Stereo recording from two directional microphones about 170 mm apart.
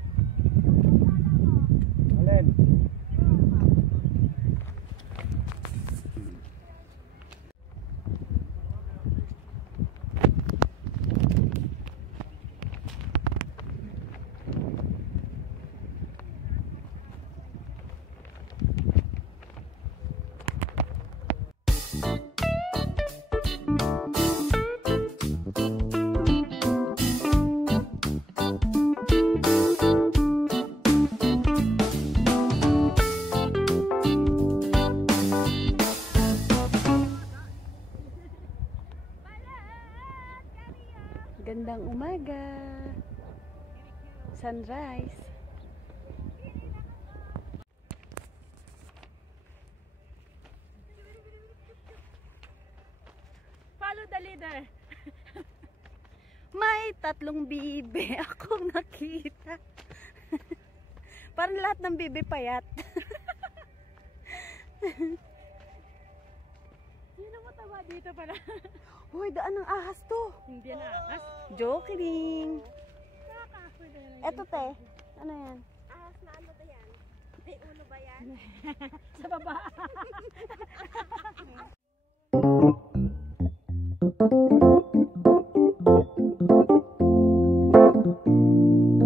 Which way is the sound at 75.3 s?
10° right (ahead or behind).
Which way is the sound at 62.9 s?
15° right (ahead or behind).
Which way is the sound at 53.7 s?
5° right (ahead or behind).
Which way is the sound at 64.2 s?
15° left (ahead or behind).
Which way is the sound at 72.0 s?
20° left (ahead or behind).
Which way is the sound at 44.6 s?
Centre (ahead or behind).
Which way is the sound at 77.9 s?
20° right (ahead or behind).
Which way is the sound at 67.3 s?
15° right (ahead or behind).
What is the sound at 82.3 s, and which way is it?
Keyboard, centre (ahead or behind).